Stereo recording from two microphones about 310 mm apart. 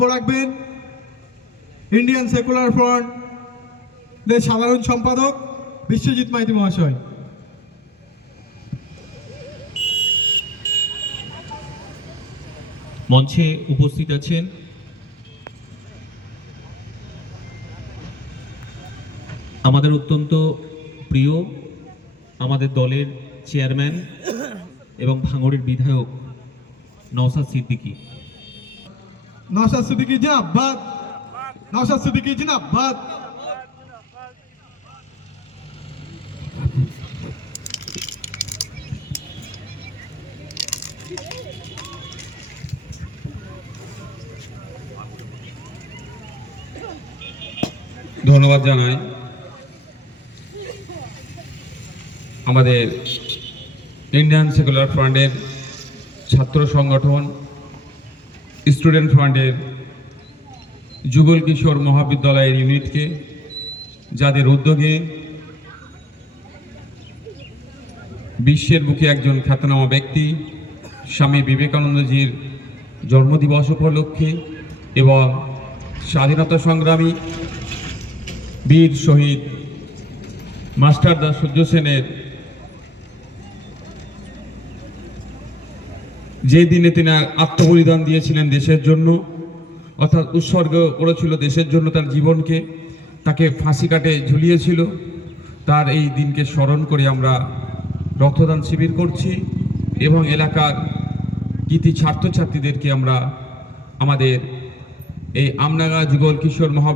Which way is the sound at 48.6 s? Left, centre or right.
Left.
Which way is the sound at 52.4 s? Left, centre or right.
Left.